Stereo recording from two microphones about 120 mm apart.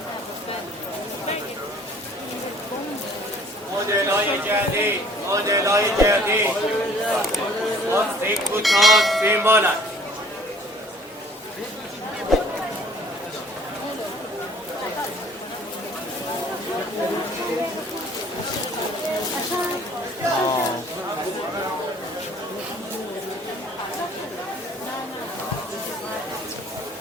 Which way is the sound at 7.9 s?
20° right (ahead or behind).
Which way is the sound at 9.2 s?
20° right (ahead or behind).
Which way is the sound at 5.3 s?
25° right (ahead or behind).